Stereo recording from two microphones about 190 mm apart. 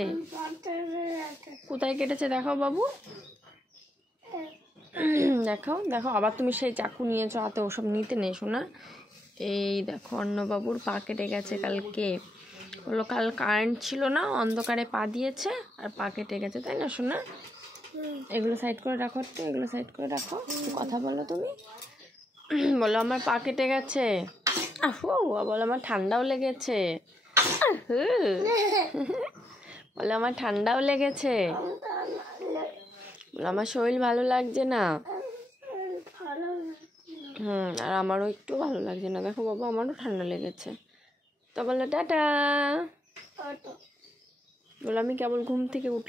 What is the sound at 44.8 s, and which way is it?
Speech, 10° right (ahead or behind).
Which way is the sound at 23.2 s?
Centre (ahead or behind).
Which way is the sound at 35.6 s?
10° right (ahead or behind).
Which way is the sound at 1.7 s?
5° right (ahead or behind).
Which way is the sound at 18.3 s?
10° right (ahead or behind).